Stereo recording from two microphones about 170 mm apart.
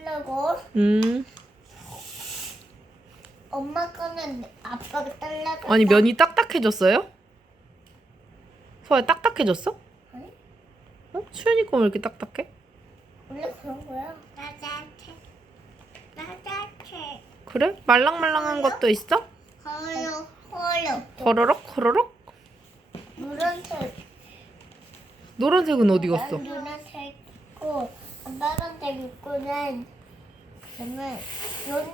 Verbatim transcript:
하려고. 음. 엄마 거는 아빠가 잘라가. 아니 면이 딱딱해졌어요? 소아야 딱딱해졌어? 아니. 어? 수연이 거 왜 이렇게 딱딱해? 원래 그런 거야. 따뜻해. 따뜻해. 그래? 말랑말랑한 것도 있어? 허럭 허럭. 허러럭 허러럭? 노란색. 노란색은 어디 갔어? 노란색 있고, 빨간색 있고, 난 그러면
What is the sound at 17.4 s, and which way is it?
Speech, centre (ahead or behind).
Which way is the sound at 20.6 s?
20° left (ahead or behind).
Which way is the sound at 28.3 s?
5° right (ahead or behind).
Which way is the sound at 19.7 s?
20° left (ahead or behind).